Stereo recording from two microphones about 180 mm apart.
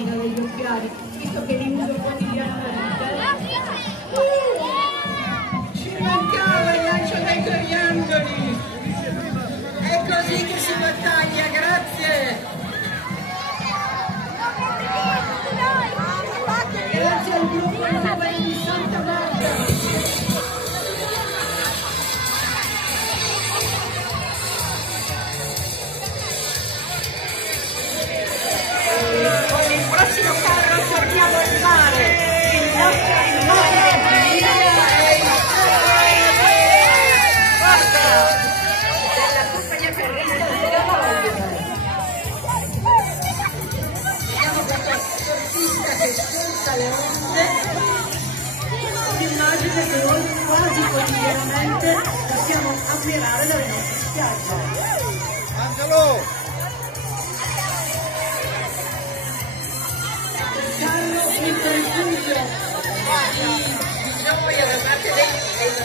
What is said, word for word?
dei doppiari, visto che l'uso quotidiano della vita. Ci mancava il lancio dei coriandoli. È così che si battaglia, grazie. Grazie al gruppo giovane di Santa Marta. Le onde, un'immagine che noi quasi quotidianamente possiamo ammirare dalle nostre spiagge. Angelo! Il carro, il rifugio di gioia da parte dei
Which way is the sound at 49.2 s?
75° left (ahead or behind).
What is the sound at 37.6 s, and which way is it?
Music, 65° left (ahead or behind).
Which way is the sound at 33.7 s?
45° right (ahead or behind).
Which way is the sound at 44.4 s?
70° left (ahead or behind).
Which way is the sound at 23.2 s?
30° left (ahead or behind).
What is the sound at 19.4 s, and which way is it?
Music, 30° left (ahead or behind).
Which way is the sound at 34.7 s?
60° left (ahead or behind).